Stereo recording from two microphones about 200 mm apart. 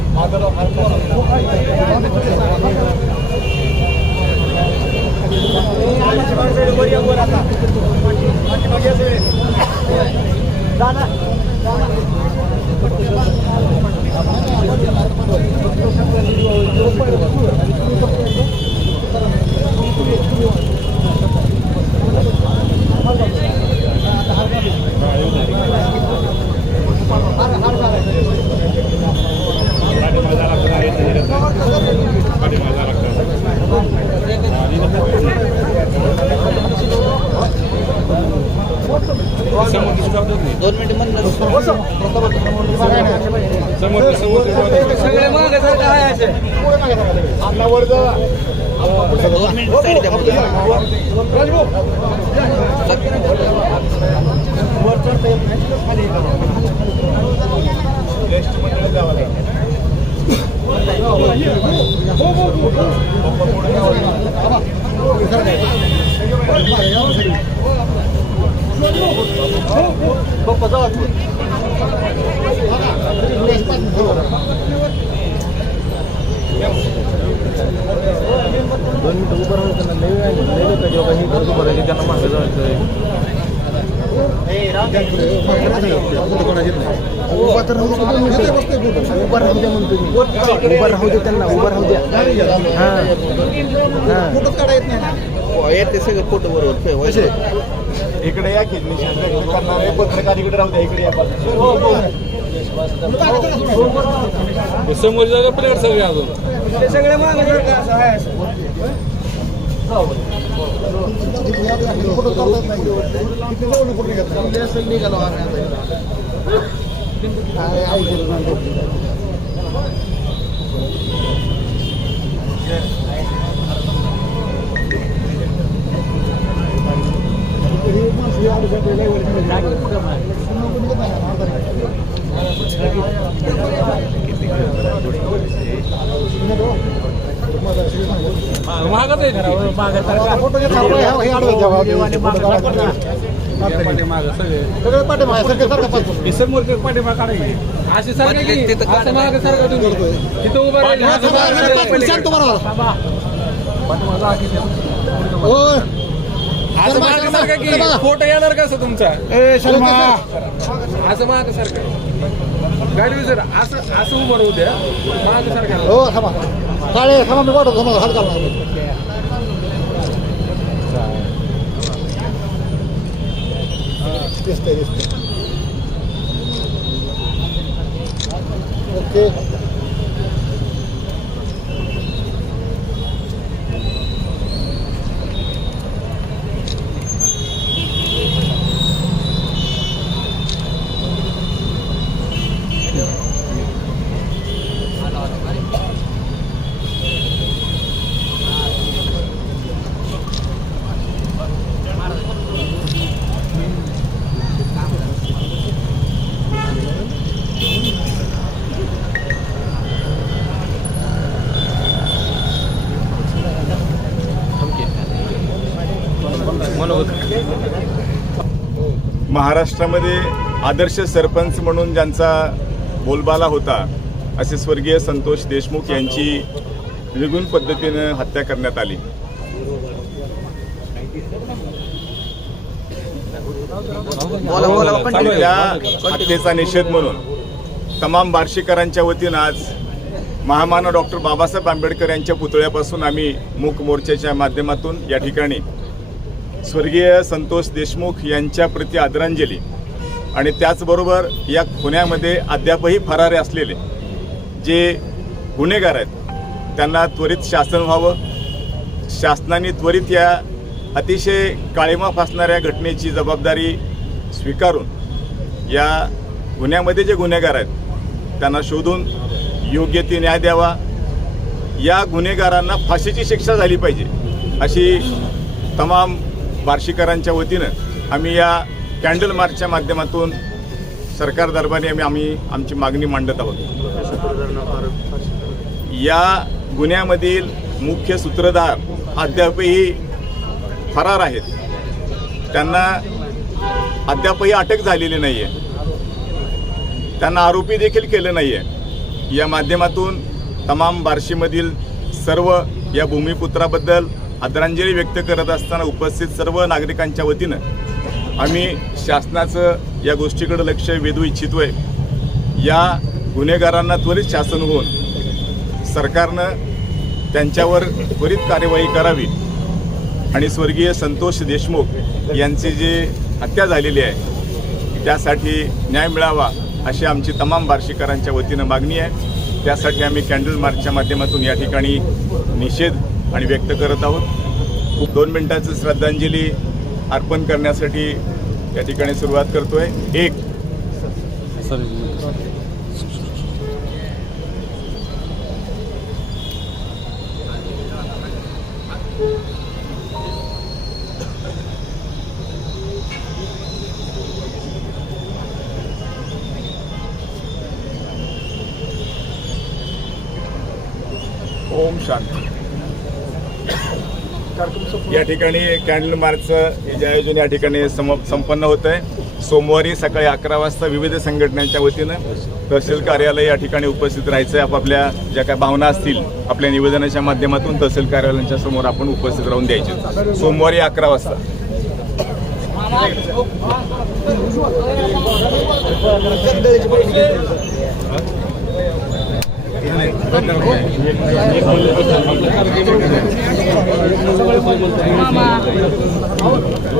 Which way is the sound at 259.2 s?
Centre (ahead or behind).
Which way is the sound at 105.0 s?
30° right (ahead or behind).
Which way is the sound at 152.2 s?
30° left (ahead or behind).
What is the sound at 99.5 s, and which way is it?
Speech, 25° left (ahead or behind).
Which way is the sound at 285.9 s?
Centre (ahead or behind).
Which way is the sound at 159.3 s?
35° left (ahead or behind).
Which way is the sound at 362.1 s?
20° right (ahead or behind).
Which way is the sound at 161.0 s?
55° right (ahead or behind).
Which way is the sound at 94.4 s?
55° left (ahead or behind).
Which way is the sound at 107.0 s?
60° right (ahead or behind).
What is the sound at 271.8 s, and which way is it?
Speech, centre (ahead or behind).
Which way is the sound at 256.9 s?
Centre (ahead or behind).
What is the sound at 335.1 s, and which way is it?
Speech, centre (ahead or behind).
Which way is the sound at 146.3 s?
20° right (ahead or behind).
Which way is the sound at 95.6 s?
35° left (ahead or behind).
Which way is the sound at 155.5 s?
25° left (ahead or behind).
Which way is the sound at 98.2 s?
15° left (ahead or behind).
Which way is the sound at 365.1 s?
45° right (ahead or behind).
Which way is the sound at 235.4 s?
Centre (ahead or behind).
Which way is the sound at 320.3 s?
Centre (ahead or behind).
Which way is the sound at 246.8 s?
5° right (ahead or behind).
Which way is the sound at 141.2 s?
Centre (ahead or behind).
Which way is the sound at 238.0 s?
Centre (ahead or behind).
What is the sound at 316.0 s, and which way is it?
Speech, centre (ahead or behind).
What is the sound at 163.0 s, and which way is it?
A man's voice, 60° right (ahead or behind).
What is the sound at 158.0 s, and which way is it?
A man's voice, 45° right (ahead or behind).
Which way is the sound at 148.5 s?
60° left (ahead or behind).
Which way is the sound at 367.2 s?
25° right (ahead or behind).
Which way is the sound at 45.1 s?
55° right (ahead or behind).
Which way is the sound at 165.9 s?
15° left (ahead or behind).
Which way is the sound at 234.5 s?
15° left (ahead or behind).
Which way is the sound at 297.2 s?
Centre (ahead or behind).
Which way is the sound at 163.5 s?
60° right (ahead or behind).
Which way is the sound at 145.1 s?
5° left (ahead or behind).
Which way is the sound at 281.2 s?
Centre (ahead or behind).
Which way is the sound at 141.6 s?
20° right (ahead or behind).